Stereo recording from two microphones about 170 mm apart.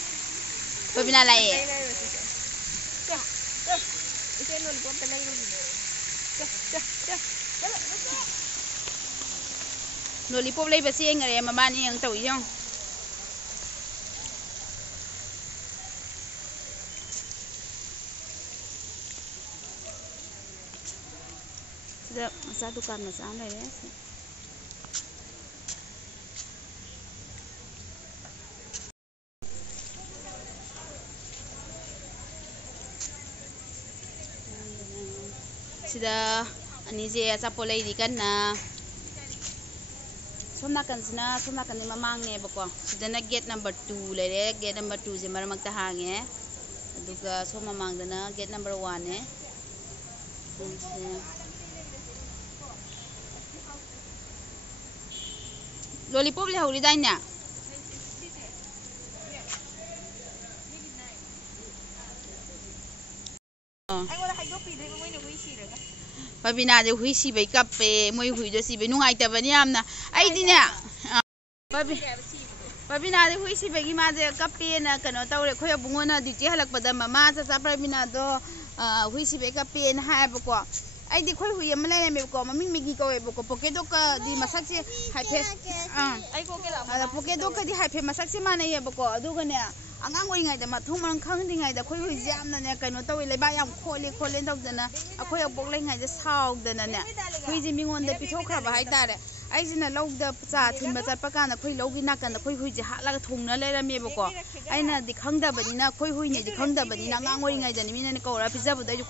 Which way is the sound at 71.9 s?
90° left.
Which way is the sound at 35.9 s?
Centre (ahead or behind).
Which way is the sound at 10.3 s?
5° left (ahead or behind).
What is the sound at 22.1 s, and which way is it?
Speech, 10° left (ahead or behind).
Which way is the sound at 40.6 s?
15° left (ahead or behind).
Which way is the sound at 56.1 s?
Centre (ahead or behind).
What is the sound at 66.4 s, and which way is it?
A woman's voice, 5° right (ahead or behind).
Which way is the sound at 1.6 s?
15° right (ahead or behind).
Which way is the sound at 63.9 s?
5° right (ahead or behind).